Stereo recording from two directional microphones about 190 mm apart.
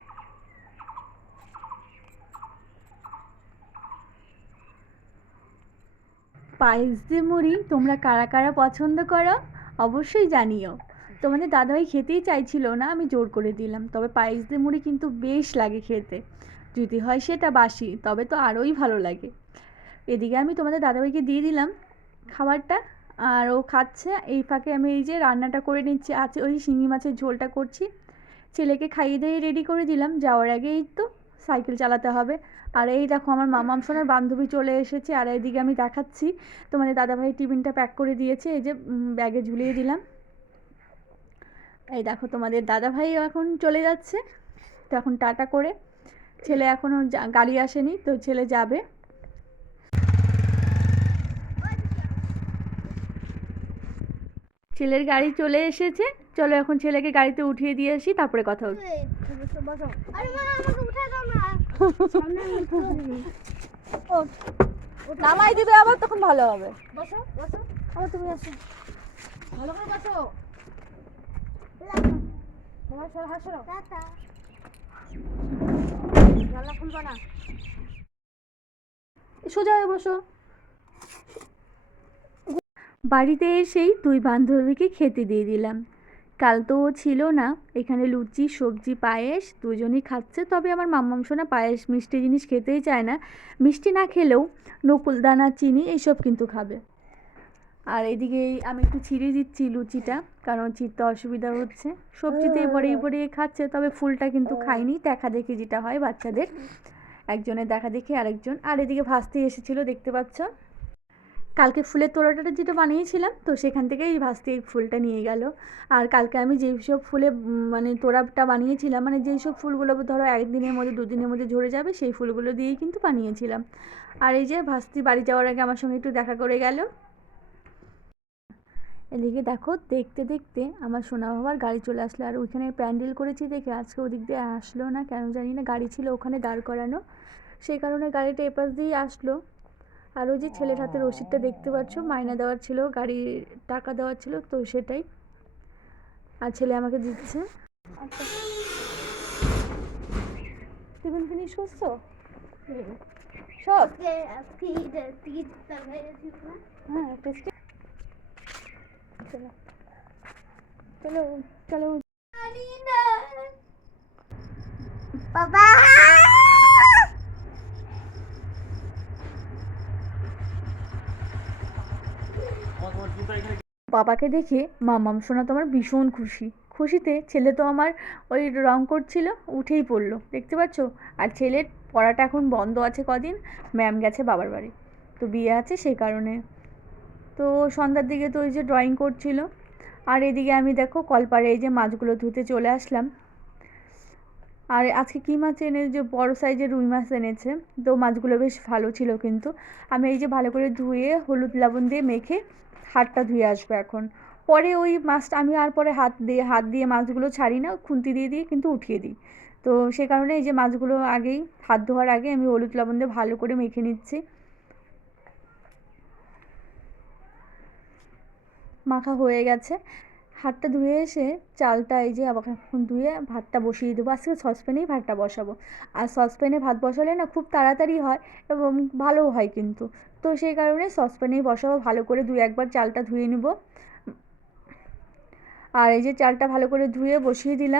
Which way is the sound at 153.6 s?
35° right (ahead or behind).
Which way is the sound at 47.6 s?
25° right (ahead or behind).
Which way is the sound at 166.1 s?
35° left (ahead or behind).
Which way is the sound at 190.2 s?
10° right (ahead or behind).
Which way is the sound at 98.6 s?
10° right (ahead or behind).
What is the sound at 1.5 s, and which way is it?
Rodents, 15° right (ahead or behind).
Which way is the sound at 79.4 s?
Centre (ahead or behind).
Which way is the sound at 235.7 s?
20° right (ahead or behind).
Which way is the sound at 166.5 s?
25° left (ahead or behind).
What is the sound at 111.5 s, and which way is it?
A woman's voice, 30° right (ahead or behind).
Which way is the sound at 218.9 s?
20° right (ahead or behind).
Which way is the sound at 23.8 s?
25° right (ahead or behind).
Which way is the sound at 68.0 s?
20° right (ahead or behind).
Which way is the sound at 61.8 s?
25° right (ahead or behind).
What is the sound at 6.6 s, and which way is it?
A woman's voice, 30° right (ahead or behind).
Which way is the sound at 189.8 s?
10° right (ahead or behind).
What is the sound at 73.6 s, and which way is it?
A child's voice, 15° left (ahead or behind).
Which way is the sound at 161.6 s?
45° right (ahead or behind).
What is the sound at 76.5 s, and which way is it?
A woman's voice, 15° right (ahead or behind).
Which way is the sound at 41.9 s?
25° right (ahead or behind).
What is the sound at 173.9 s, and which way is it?
A woman's voice, 15° right (ahead or behind).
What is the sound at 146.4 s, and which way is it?
A woman's voice, 20° right (ahead or behind).